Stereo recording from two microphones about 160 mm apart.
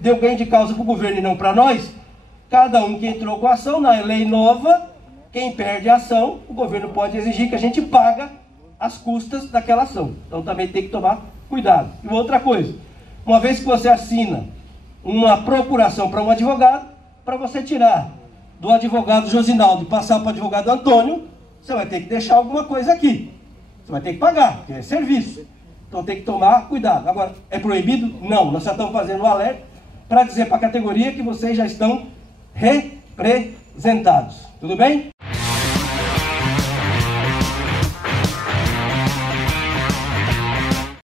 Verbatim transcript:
deu ganho de causa para o governo e não para nós. Cada um que entrou com a ação, na lei nova, quem perde a ação, o governo pode exigir que a gente paga as custas daquela ação. Então também tem que tomar cuidado. E outra coisa, uma vez que você assina uma procuração para um advogado, para você tirar do advogado Josinaldo e passar para o advogado Antônio, você vai ter que deixar alguma coisa aqui. Você vai ter que pagar, porque é serviço. Então tem que tomar cuidado. Agora, é proibido? Não. Nós só estamos fazendo um alerta para dizer para a categoria que vocês já estão representados. Tudo bem?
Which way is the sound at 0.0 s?
10° left (ahead or behind).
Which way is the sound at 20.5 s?
20° left (ahead or behind).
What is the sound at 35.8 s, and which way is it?
Music, centre (ahead or behind).